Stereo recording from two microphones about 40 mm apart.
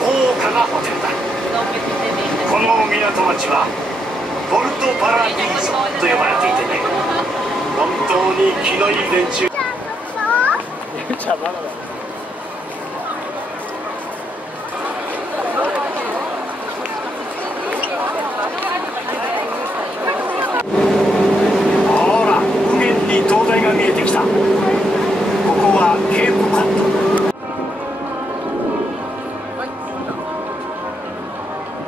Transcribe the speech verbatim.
高価なホテルだ。この港町はポルトパラディーゾと呼ばれていてね、本当に気のいい連中。邪魔だ。ほら、右舷に灯台が見えてきた。ここはケープコット。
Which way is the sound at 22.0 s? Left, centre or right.
Left.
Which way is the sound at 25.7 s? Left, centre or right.
Left.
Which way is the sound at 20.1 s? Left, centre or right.
Right.